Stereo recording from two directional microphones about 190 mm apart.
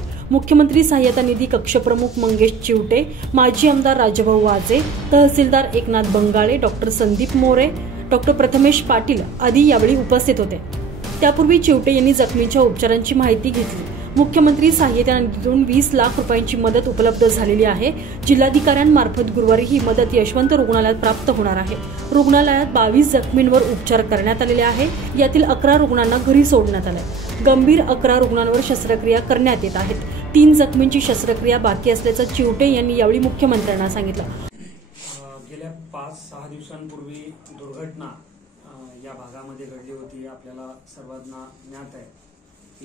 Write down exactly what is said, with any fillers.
मुख्यमंत्री सहाय्यता निधी कक्ष प्रमुख मंगेश चिवटे, माजी आमदार राजभाऊ वाजे, तहसीलदार एकनाथ बंगाळे, डॉक्टर संदीप मोरे, डॉक्टर प्रथमेश पाटील आदी यावेळी उपस्थित होते। त्यापूर्वी चिवटे यांनी जखमीच्या उपचारांची माहिती घेतली। मुख्यमंत्री सहाय्यता निधीतून वीस लाख रुपयांची मदत उपलब्ध झालेली आहे। जिल्हाधिकाऱ्यांमार्फत गुरुवारी ही मदत यशवंत रुग्णालयात प्राप्त होणार आहे। रुग्णालयात बावीस जखमींवर उपचार करण्यात आलेले आहे। यातील अकरा रुग्णांना घरी सोडण्यात आले। गंभीर अकरा रुग्णांवर शस्त्रक्रिया करण्यात येत आहेत। तीन जखमींची शस्त्रक्रिया बाकी असल्याचं चिवटे यांनी यावेळी मुख्यमंत्र्यांना सांगितलं। गेल्या पाच सहा दिवसांपूर्वी दुर्घटना या भागामध्ये घडली होती, आपल्याला सर्वांना ज्ञात आहे।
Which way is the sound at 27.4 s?
45° right (ahead or behind).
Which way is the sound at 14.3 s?
45° right (ahead or behind).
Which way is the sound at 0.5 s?
40° right (ahead or behind).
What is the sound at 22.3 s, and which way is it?
A woman's voice, 45° right (ahead or behind).